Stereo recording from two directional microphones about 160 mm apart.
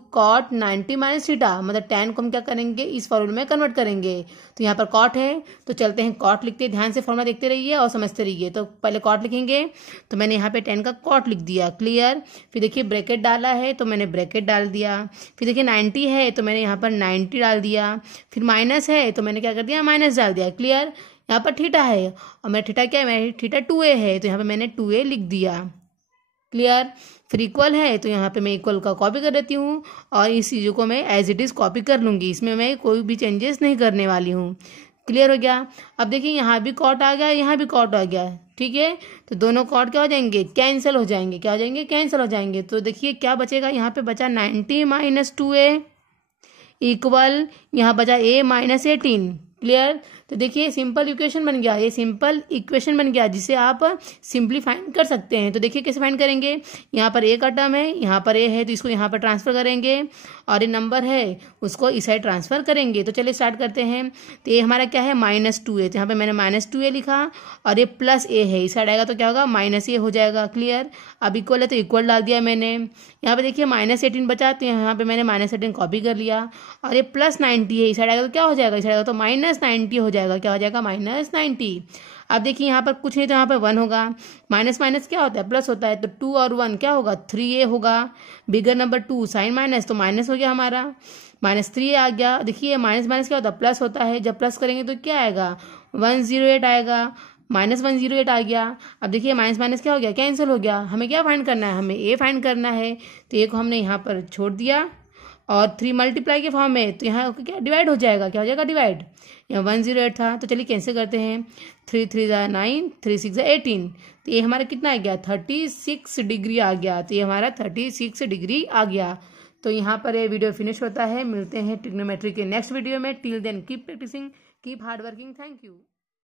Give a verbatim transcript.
Cot ninety minus theta, मतलब ten को हम क्या करेंगे इस फॉर्मूले में कन्वर्ट करेंगे। तो यहाँ पर कॉट है तो चलते हैं कॉट लिखते हैं, ध्यान से फॉर्मूला देखते रहिए और समझते रहिए। तो पहले कॉट लिखेंगे, तो मैंने यहाँ पे टेन का कॉट लिख दिया, क्लियर। फिर देखिए ब्रैकेट डाला है तो मैंने ब्रैकेट डाल दिया। फिर देखिए नाइन्टी है तो मैंने यहाँ पर नाइन्टी डाल दिया। फिर माइनस है तो मैंने क्या कर दिया, माइनस डाल दिया, क्लियर। यहाँ पर थीटा है और मेरा थीटा क्या है, मेरा थीटा टू ए है तो यहाँ पर मैंने टू ए लिख दिया, क्लियर। फिर इक्वल है तो यहाँ पे मैं इक्वल का कॉपी कर देती हूँ और इस चीज़ों को मैं एज इट इज़ कॉपी कर लूँगी, इसमें मैं कोई भी चेंजेस नहीं करने वाली हूँ, क्लियर हो गया। अब देखिए यहाँ भी कॉट आ गया, यहाँ भी कॉट आ गया, ठीक है। तो दोनों कॉट क्या हो जाएंगे, कैंसिल हो जाएंगे, क्या हो जाएंगे, कैंसिल हो जाएंगे। तो देखिए क्या बचेगा, यहाँ पे बचा नाइन्टी माइनस टू ए इक्वल यहाँ बचा ए माइनस एटीन, क्लियर। तो देखिए सिंपल इक्वेशन बन गया, ये सिंपल इक्वेशन बन गया जिसे आप सिंपली फाइंड कर सकते हैं। तो देखिए कैसे फाइंड करेंगे, यहाँ पर ए का टर्म है, यहाँ पर ए है तो इसको यहाँ पर ट्रांसफर करेंगे और ये नंबर है उसको इस साइड ट्रांसफर करेंगे। तो चलिए स्टार्ट करते हैं। तो ये हमारा क्या है, माइनस टू ए, तो यहाँ पर मैंने माइनस टू ए लिखा और ये प्लस ए है, इस साइड आएगा तो क्या होगा, माइनस ए हो जाएगा, क्लियर। अब इक्वल है तो इक्वल डाल दिया मैंने। यहाँ पे देखिए माइनस एटीन बचा तो यहाँ पे मैंने माइनस एटीन कॉपी कर लिया और ये प्लस नाइन्टी है, इस साइड आएगा तो क्या हो जाएगा, इस साइड आएगा तो माइनस नाइन्टी हो जाएगा, क्या हो जाएगा, माइनस नाइन्टी। अब देखिए यहाँ पर कुछ नहीं तो यहाँ पर वन होगा, माइनस माइनस क्या होता है, प्लस होता है। तो टू और वन क्या होगा, थ्री ए होगा, bigger number two sign minus तो माइनस हो गया हमारा, माइनस थ्री ए आ गया। देखिए माइनस माइनस क्या होता है, प्लस होता है, जब प्लस करेंगे तो क्या आएगा, वन जीरो एट आएगा, माइनस वन जीरो एट आ गया। अब देखिए माइनस माइनस क्या हो गया, कैंसिल हो गया। हमें क्या फाइंड करना है, हमें ए फाइंड करना है। तो ए को हमने यहाँ पर छोड़ दिया और थ्री मल्टीप्लाई के फॉर्म में, तो यहाँ क्या डिवाइड हो जाएगा, क्या हो जाएगा, डिवाइड। यहाँ वन जीरो एट था तो चलिए कैंसिल करते हैं, थ्री थ्री ज़ा नाइन, थ्री सिक्स ज़ा एटीन। तो ये हमारा कितना आ गया, थर्टी सिक्स डिग्री आ गया। तो ये हमारा थर्टी सिक्स डिग्री आ गया। तो यहाँ पर ये वीडियो फिनिश होता है। मिलते हैं ट्रिग्नोमेट्री के नेक्स्ट वीडियो में। Till then keep practising, keep hard working. Thank you.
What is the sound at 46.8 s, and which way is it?
Speech, 45° right (ahead or behind).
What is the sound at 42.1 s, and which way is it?
Speech, 30° right (ahead or behind).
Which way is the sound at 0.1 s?
30° right (ahead or behind).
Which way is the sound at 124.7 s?
20° right (ahead or behind).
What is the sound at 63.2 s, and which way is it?
A woman's voice, 35° right (ahead or behind).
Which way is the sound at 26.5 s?
30° right (ahead or behind).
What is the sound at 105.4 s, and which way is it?
A woman's voice, 40° right (ahead or behind).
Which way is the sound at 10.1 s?
55° right (ahead or behind).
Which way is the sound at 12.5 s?
30° right (ahead or behind).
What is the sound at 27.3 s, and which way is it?
A woman's voice, 50° right (ahead or behind).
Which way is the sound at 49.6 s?
35° right (ahead or behind).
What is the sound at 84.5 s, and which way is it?
A woman's voice, 40° right (ahead or behind).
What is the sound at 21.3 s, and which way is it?
A woman's voice, 40° right (ahead or behind).